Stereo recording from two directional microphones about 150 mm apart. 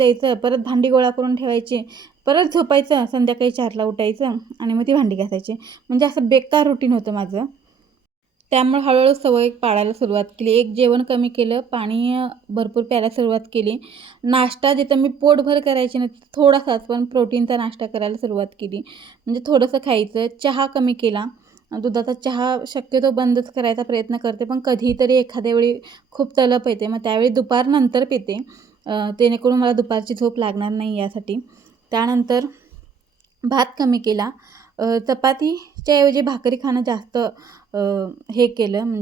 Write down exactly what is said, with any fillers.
द्यायचं, परत भांडी गोळा करून ठेवायची, परत झोपायचं, संध्याकाळी चारला उठायचं आणि मग ती भांडी घासायची. म्हणजे असं बेकार रुटीन होतं माझं. त्यामुळे हळूहळू सवय पाळायला सुरुवात केली. एक जेवण कमी केलं, पाणी भरपूर प्यायला सुरुवात केली. नाश्ता जिथं मी पोटभर करायची ना थोडासाच पण प्रोटीनचा नाश्ता करायला सुरुवात केली. म्हणजे थोडंसं खायचं. चहा कमी केला. दुधाचा चहा शक्यतो बंदच करायचा प्रयत्न करते, पण कधीतरी एखाद्या वेळी खूप तलप येते, मग त्यावेळी दुपारनंतर पिते, जेणेकरून मला दुपारची झोप लागणार नाही यासाठी. त्यानंतर भात कमी केला. चपातीच्या ऐवजी भाकरी खाणं जास्त हे केलं. म्हणजे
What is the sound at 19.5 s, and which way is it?
A woman's voice, 35° right (ahead or behind).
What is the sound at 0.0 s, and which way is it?
Speech, 35° right (ahead or behind).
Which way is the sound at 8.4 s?
40° right (ahead or behind).